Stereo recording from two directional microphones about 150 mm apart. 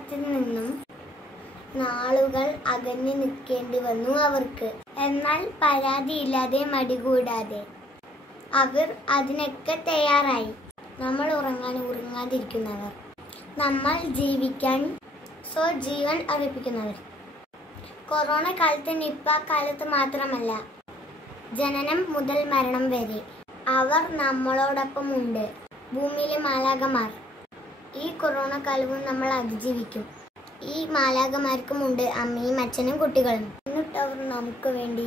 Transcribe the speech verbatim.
നിന്നും നാളുകൾ അകന്നു നിൽക്കേണ്ടി വന്നു അവർക്ക്. എന്നാൽ പരാതിയില്ലാതെ മടികൂടാതെ അവർ അതിനൊക്കെ തയ്യാറായി. നമ്മൾ ഉറങ്ങാൻ ഉറങ്ങാതിരിക്കുന്നവർ, നമ്മൾ ജീവിക്കാൻ സ്വജീവൻ അർപ്പിക്കുന്നവർ. കൊറോണ കാലത്ത്, നിപ്പ കാലത്ത് മാത്രമല്ല, ജനനം മുതൽ മരണം വരെ അവർ നമ്മളോടൊപ്പം ഉണ്ട്. ഭൂമിയിലെ മാലാഖമാർ ഈ കൊറോണ കാലവും നമ്മൾ അതിജീവിക്കും. ഈ മാലാഖമാർക്കും ഉണ്ട് അമ്മയും അച്ഛനും കുട്ടികളും. എന്നിട്ട് അവർ നമുക്ക് വേണ്ടി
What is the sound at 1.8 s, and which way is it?
A child's voice, 35° left (ahead or behind).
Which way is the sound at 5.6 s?
35° left (ahead or behind).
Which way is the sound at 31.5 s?
5° left (ahead or behind).